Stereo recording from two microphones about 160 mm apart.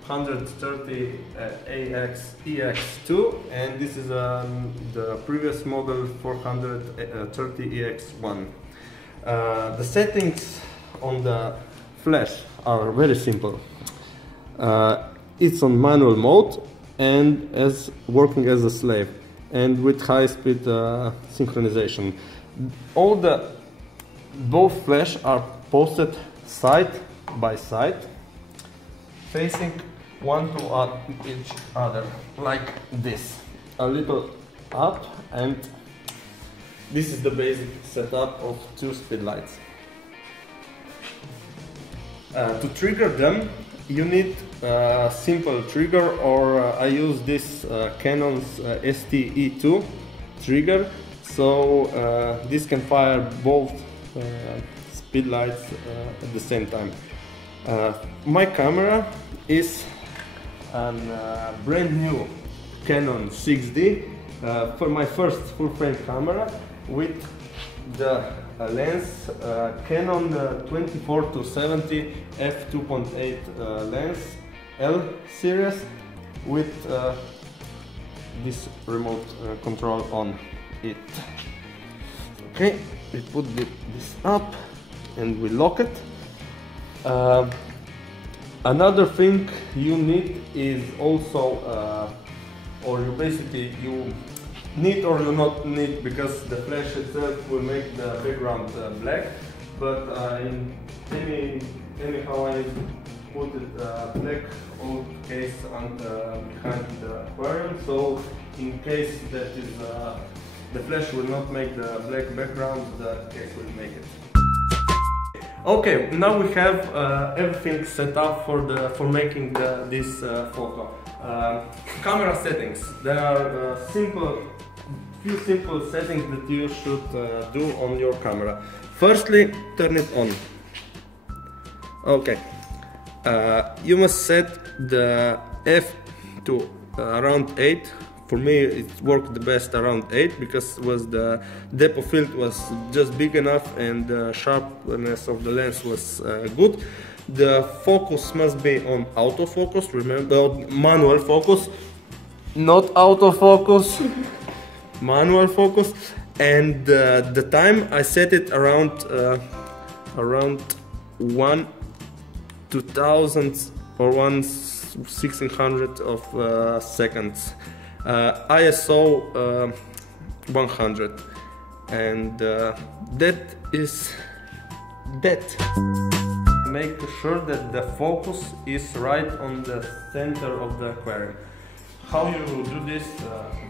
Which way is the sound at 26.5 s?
20° right (ahead or behind).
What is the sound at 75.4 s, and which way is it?
Speech, 30° left (ahead or behind).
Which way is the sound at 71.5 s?
40° left (ahead or behind).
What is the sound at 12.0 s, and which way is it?
Speech, 25° right (ahead or behind).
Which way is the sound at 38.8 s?
20° right (ahead or behind).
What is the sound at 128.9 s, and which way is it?
Speech, 90° left.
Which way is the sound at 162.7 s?
70° left (ahead or behind).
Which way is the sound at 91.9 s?
Centre (ahead or behind).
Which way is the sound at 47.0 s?
50° left (ahead or behind).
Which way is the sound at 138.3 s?
80° left.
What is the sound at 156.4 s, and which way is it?
Speech, 80° left.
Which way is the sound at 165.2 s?
85° left.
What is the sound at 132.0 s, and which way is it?
Speech, 85° left.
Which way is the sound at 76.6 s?
Centre (ahead or behind).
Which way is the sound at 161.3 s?
70° left (ahead or behind).